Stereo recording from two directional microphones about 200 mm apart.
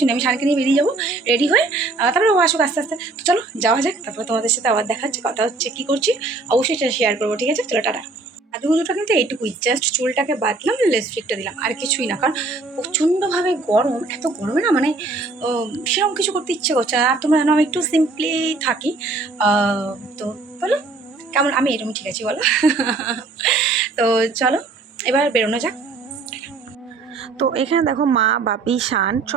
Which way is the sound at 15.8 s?
5° left (ahead or behind).